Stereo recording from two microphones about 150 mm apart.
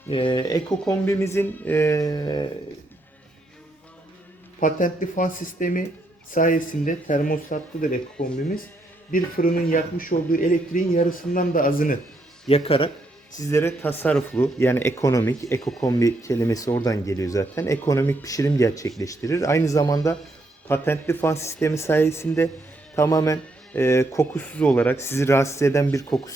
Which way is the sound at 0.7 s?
5° left (ahead or behind).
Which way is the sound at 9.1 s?
70° left (ahead or behind).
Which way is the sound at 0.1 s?
35° left (ahead or behind).